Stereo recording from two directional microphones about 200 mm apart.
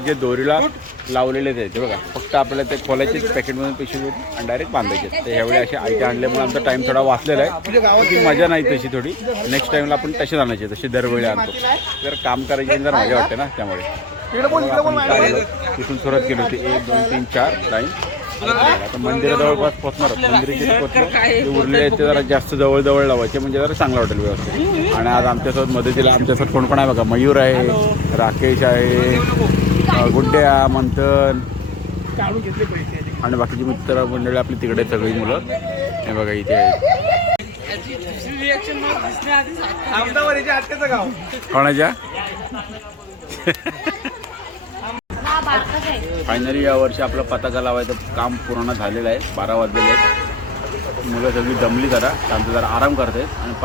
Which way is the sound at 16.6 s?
30° right (ahead or behind).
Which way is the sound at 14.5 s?
15° right (ahead or behind).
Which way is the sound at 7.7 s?
50° right (ahead or behind).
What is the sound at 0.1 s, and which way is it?
Speech, 5° right (ahead or behind).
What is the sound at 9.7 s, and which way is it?
Speech, centre (ahead or behind).